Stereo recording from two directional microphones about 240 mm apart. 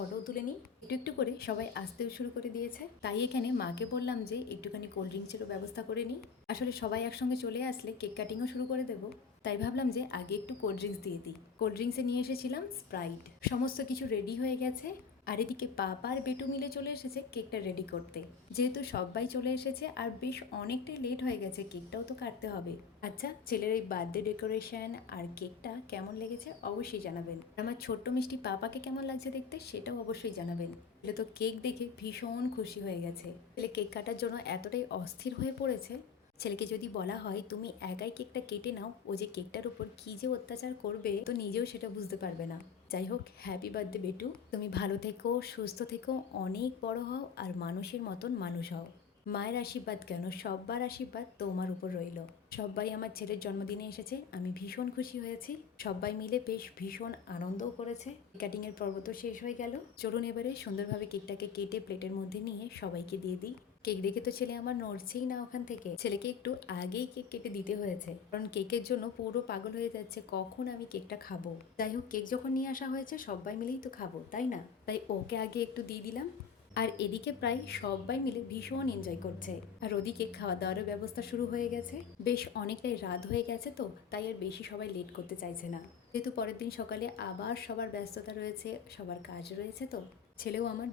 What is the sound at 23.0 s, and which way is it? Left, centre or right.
A woman's voice, left.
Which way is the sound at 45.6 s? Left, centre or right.
Left.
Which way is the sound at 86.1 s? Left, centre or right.
Left.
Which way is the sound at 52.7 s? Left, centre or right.
Left.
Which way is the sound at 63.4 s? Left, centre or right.
Left.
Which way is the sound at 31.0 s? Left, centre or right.
Left.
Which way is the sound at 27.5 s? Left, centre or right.
Left.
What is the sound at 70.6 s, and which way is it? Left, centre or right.
A woman's voice, left.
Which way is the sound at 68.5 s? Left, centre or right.
Left.